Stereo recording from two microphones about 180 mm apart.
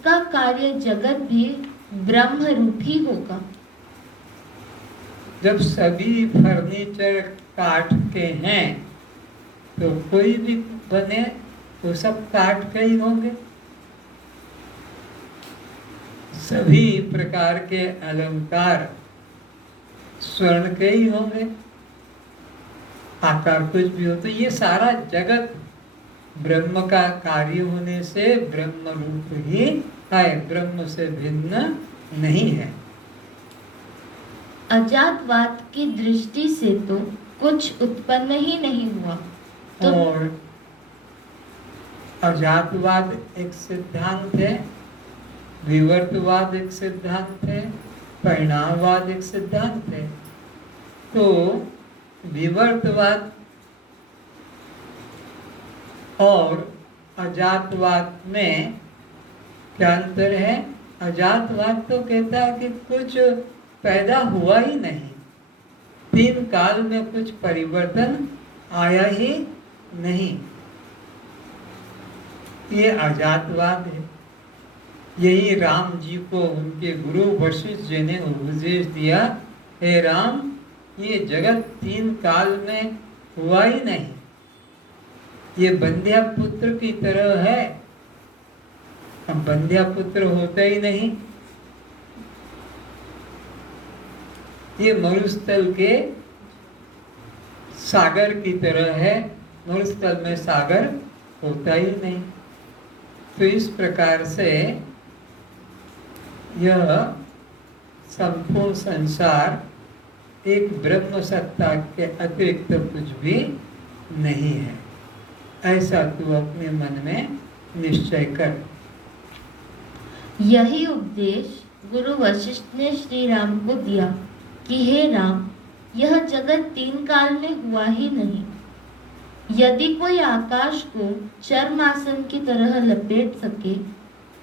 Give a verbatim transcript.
का कार्य जगत भी ब्रह्म रूप ही होगा। जब सभी फर्नीचर काठ के हैं तो कोई भी बने वो सब काठ के ही होंगे। सभी प्रकार के अलंकार स्वर्ण के ही होंगे, आकार कुछ भी हो। तो ये सारा जगत ब्रह्म का कार्य होने से ब्रह्म रूप ही है, ब्रह्म से भिन्न नहीं है। अजातवाद की दृष्टि से तो कुछ उत्पन्न ही नहीं हुआ। तो और अजातवाद एक सिद्धांत है, विवर्तवाद एक सिद्धांत है, परिणामवाद एक सिद्धांत है। तो विवर्तवाद और अजातवाद में क्या अंतर है? अजातवाद तो कहता है कि कुछ पैदा हुआ ही नहीं, तीन काल में कुछ परिवर्तन आया ही नहीं, ये अजातवाद है। यही राम जी को उनके गुरु वशिष्ठ जी ने उपदेश दिया, हे राम ये जगत तीन काल में हुआ ही नहीं, ये बंध्या पुत्र की तरह है। अब बंध्या पुत्र होता ही नहीं, ये मरुस्थल के सागर की तरह है, मरुस्थल में सागर होता ही नहीं। तो इस प्रकार से यह संपूर्ण संसार एक ब्रह्म सत्ता के अतिरिक्त कुछ भी नहीं है, ऐसा तू अपने मन में निश्चय कर। यही उपदेश गुरु वशिष्ठ ने श्री राम को दिया कि हे राम यह जगत तीन काल में हुआ ही नहीं। यदि कोई आकाश को चरमासन की तरह लपेट सके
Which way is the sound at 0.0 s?
90° right.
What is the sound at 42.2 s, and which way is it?
Speech, 90° right.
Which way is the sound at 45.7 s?
90° right.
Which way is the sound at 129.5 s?
90° right.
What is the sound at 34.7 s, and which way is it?
Speech, 90° right.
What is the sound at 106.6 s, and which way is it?
A man's voice, 90° right.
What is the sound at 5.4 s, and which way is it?
Speech, 90° right.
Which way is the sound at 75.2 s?
90° right.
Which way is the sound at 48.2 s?
90° right.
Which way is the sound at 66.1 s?
90° right.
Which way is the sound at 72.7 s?
90° right.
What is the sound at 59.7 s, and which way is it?
Speech, 90° right.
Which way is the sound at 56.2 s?
90° right.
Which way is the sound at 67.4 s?
90° right.